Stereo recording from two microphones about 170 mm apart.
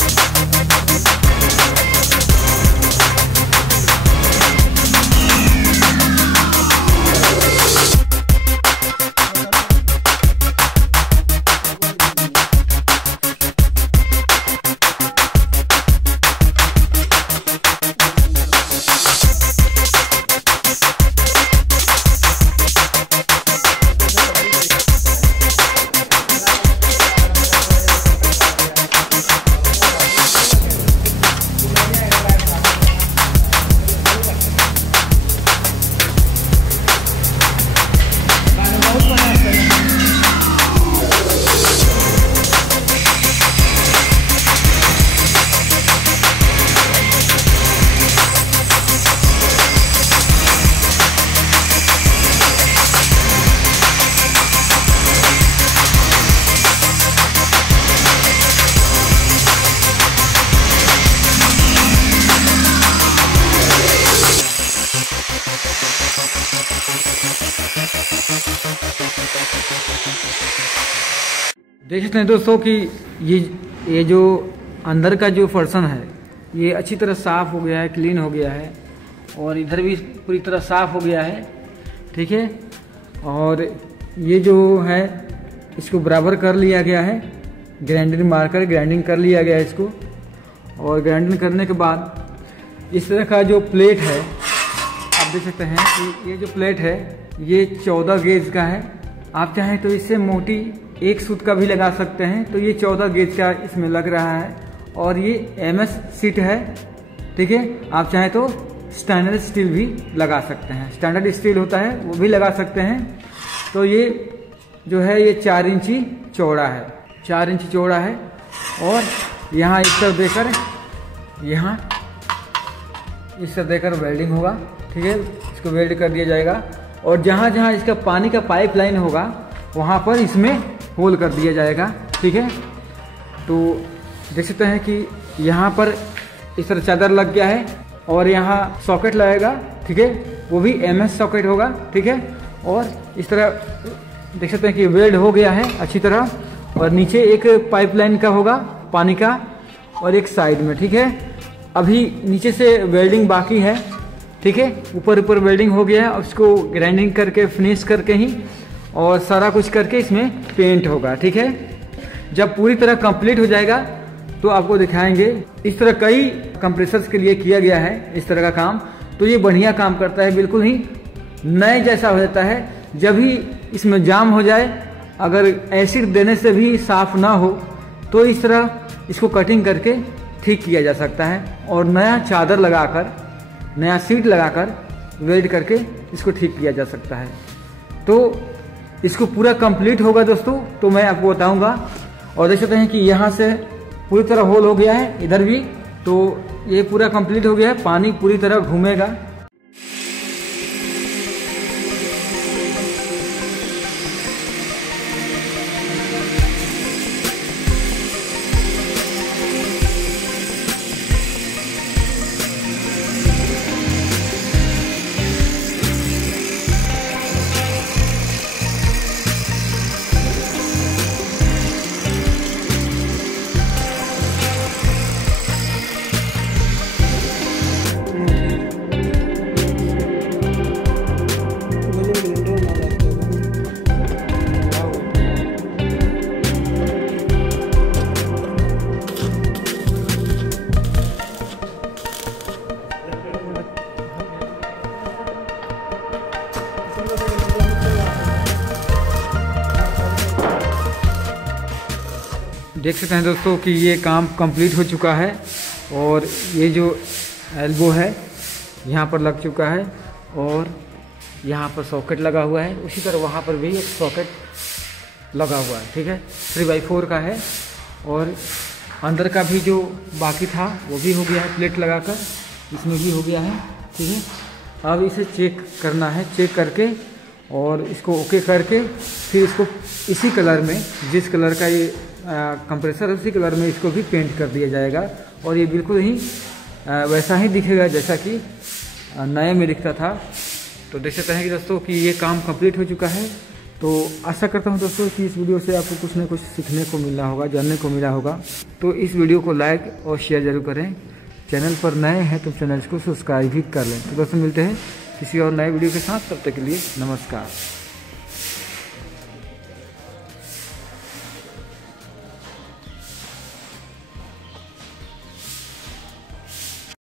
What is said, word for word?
देख सकते हैं दोस्तों कि ये ये जो अंदर का जो फर्शन है ये अच्छी तरह साफ़ हो गया है, क्लीन हो गया है और इधर भी पूरी तरह साफ़ हो गया है। ठीक है, और ये जो है इसको बराबर कर लिया गया है, ग्राइंडिंग मारकर ग्राइंडिंग कर लिया गया है इसको। और ग्राइंडिंग करने के बाद इस तरह का जो प्लेट है आप देख सकते हैं कि ये जो प्लेट है ये चौदह गेज का है। आप चाहें तो इससे मोटी एक सूत का भी लगा सकते हैं, तो ये चौदह गेज का इसमें लग रहा है और ये एम एस सीट है। ठीक है, आप चाहें तो स्टैंडर्ड स्टील भी लगा सकते हैं, स्टैंडर्ड स्टील होता है वो भी लगा सकते हैं। तो ये जो है ये चार इंची चौड़ा है, चार इंची चौड़ा है और यहाँ इस तरह देकर यहाँ इस तरह देकर वेल्डिंग होगा। ठीक है, इसको वेल्ड कर दिया जाएगा और जहाँ जहाँ इसका पानी का पाइप लाइन होगा वहाँ पर इसमें होल कर दिया जाएगा। ठीक है, तो देख सकते हैं कि यहाँ पर इस तरह चादर लग गया है और यहाँ सॉकेट लगेगा। ठीक है, वो भी एम एस सॉकेट होगा। ठीक है, और इस तरह देख सकते हैं कि वेल्ड हो गया है अच्छी तरह और नीचे एक पाइपलाइन का होगा पानी का और एक साइड में। ठीक है, अभी नीचे से वेल्डिंग बाकी है। ठीक है, ऊपर ऊपर वेल्डिंग हो गया है और उसको ग्राइंडिंग करके फिनिश करके ही और सारा कुछ करके इसमें पेंट होगा। ठीक है। जब पूरी तरह कंप्लीट हो जाएगा तो आपको दिखाएंगे। इस तरह कई कंप्रेसर्स के लिए किया गया है इस तरह का काम, तो ये बढ़िया काम करता है, बिल्कुल ही नए जैसा हो जाता है। जब भी इसमें जाम हो जाए, अगर एसिड देने से भी साफ ना हो तो इस तरह इसको कटिंग करके ठीक किया जा सकता है और नया चादर लगाकर, नया सीट लगाकर वेल्ड करके इसको ठीक किया जा सकता है। तो इसको पूरा कंप्लीट होगा दोस्तों तो मैं आपको बताऊंगा। और देख सकते हैं कि यहाँ से पूरी तरह होल हो गया है, इधर भी, तो ये पूरा कंप्लीट हो गया है। पानी पूरी तरह घूमेगा। देख सकते हैं दोस्तों कि ये काम कंप्लीट हो चुका है और ये जो एल्बो है यहाँ पर लग चुका है और यहाँ पर सॉकेट लगा हुआ है। उसी तरह वहाँ पर भी एक सॉकेट लगा हुआ है, ठीक है, थ्री बाई फोर का है। और अंदर का भी जो बाकी था वो भी हो गया है, प्लेट लगाकर इसमें भी हो गया है, ठीक है। अब इसे चेक करना है, चेक करके और इसको ओके करके फिर इसको इसी कलर में, जिस कलर का ये कंप्रेसर है उसी कलर में इसको भी पेंट कर दिया जाएगा और ये बिल्कुल ही आ, वैसा ही दिखेगा जैसा कि नए में दिखता था। तो देख सकते हैं कि दोस्तों कि ये काम कंप्लीट हो चुका है। तो आशा करता हूँ दोस्तों कि इस वीडियो से आपको कुछ ना कुछ सीखने को मिला होगा, जानने को मिला होगा। तो इस वीडियो को लाइक और शेयर जरूर करें। चैनल पर नए हैं तो चैनल को सब्सक्राइब भी कर लें। तो दोस्तों मिलते हैं किसी और नए वीडियो के साथ, तब तक के लिए नमस्कार।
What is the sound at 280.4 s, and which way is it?
Speech, centre (ahead or behind).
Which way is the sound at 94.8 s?
Centre (ahead or behind).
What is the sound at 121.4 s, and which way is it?
A man's voice, 15° left (ahead or behind).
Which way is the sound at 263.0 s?
20° right (ahead or behind).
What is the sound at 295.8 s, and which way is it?
Speech, centre (ahead or behind).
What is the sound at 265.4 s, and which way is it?
Speech, 15° right (ahead or behind).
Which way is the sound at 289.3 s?
15° left (ahead or behind).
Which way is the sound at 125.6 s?
5° left (ahead or behind).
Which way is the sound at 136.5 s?
Centre (ahead or behind).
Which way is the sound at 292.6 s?
15° left (ahead or behind).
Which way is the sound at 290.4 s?
Centre (ahead or behind).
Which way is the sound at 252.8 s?
Centre (ahead or behind).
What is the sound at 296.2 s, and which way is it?
Speech, 20° left (ahead or behind).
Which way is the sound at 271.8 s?
5° left (ahead or behind).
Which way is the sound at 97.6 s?
10° left (ahead or behind).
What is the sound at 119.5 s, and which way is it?
A man's voice, 15° left (ahead or behind).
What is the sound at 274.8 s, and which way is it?
Speech, 15° left (ahead or behind).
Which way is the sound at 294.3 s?
15° left (ahead or behind).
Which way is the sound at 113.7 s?
10° left (ahead or behind).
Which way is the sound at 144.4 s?
10° left (ahead or behind).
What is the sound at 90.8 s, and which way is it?
A man's voice, 15° left (ahead or behind).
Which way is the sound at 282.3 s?
10° left (ahead or behind).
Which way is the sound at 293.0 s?
Centre (ahead or behind).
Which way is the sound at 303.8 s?
Centre (ahead or behind).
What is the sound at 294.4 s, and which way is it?
Speech, 15° left (ahead or behind).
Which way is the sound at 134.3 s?
10° left (ahead or behind).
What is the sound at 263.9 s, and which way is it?
Speech, centre (ahead or behind).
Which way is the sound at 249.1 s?
Centre (ahead or behind).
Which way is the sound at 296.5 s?
Centre (ahead or behind).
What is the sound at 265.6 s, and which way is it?
Speech, centre (ahead or behind).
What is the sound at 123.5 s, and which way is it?
A man's voice, 10° left (ahead or behind).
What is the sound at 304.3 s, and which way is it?
Speech, 20° left (ahead or behind).